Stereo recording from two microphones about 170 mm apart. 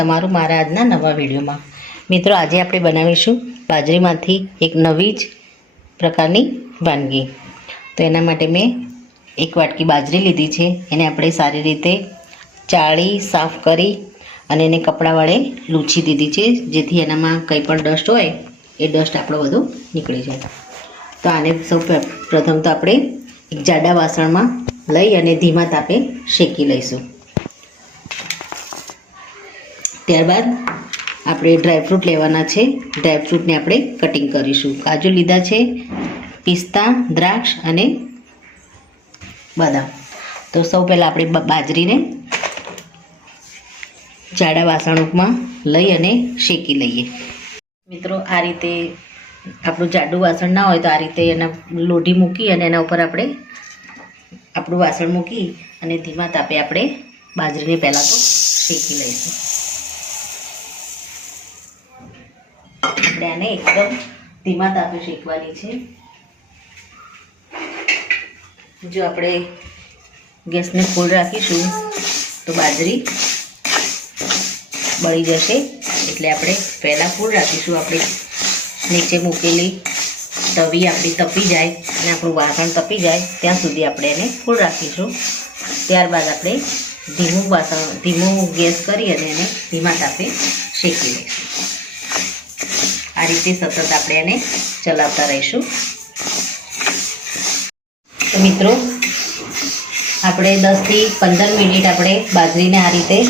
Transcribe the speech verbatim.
તમારું મારા આજના નવા વિડીયોમાં મિત્રો આજે આપણે બનાવીશું બાજરીમાંથી એક નવી જ પ્રકારની વાનગી। તો એના માટે મેં એક વાટકી બાજરી લીધી છે। એને આપણે સારી રીતે ચાળી સાફ કરી અને એને કપડા વડે લૂછી દીધી છે, જેથી એનામાં કંઈ પણ ડસ્ટ હોય એ ડસ્ટ આપણો બધું નીકળી જાય। તો આને સૌ પ્રથમ તો આપણે એક જાડા વાસણમાં લઈ અને ધીમા તાપે શેકી લઈશું। ત્યારબાદ આપણે ડ્રાયફ્રૂટ લેવાના છે। ડ્રાયફ્રૂટને આપણે કટિંગ કરીશું। કાજુ લીધા છે, પિસ્તા, દ્રાક્ષ અને બદામ। તો સૌ પહેલાં આપણે બાજરીને જાડા વાસણમાં લઈ અને શેકી લઈએ। મિત્રો આ રીતે આપણું જાડું વાસણ ના હોય તો આ રીતે એના લોઢી મૂકી અને એના ઉપર આપણે આપણું વાસણ મૂકી અને ધીમા તાપે આપણે બાજરીને પહેલાં તો શેકી લઈશું। આપણે આને એકદમ ધીમા તાપે શેકવાની છે। જો આપણે ગેસને ફૂલ રાખીશું તો બાજરી બળી જશે, એટલે આપણે પહેલાં ફૂલ રાખીશું। આપણે નીચે મૂકેલી તવી આપણી તપી જાય અને આપણું વાસણ તપી જાય ત્યાં સુધી આપણે એને ફૂલ રાખીશું। ત્યારબાદ આપણે ધીમું વાસણ ધીમું ગેસ કરી અને એને ધીમા તાપે શેકી લઈશું। આ રીતે સતત આપણે એને ચલાવતા રહીશું। તો મિત્રો આપણે દસથી પંદર મિનિટ આપણે બાજરીને આ રીતે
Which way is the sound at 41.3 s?
40° left (ahead or behind).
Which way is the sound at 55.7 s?
45° left (ahead or behind).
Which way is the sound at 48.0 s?
30° left (ahead or behind).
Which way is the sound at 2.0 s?
40° left (ahead or behind).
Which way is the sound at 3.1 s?
60° left (ahead or behind).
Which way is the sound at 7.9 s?
60° left (ahead or behind).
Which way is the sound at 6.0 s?
45° left (ahead or behind).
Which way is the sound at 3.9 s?
35° left (ahead or behind).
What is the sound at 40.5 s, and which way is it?
Speech, 70° left (ahead or behind).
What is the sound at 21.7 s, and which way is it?
Speech, 40° left (ahead or behind).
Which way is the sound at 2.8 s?
40° left (ahead or behind).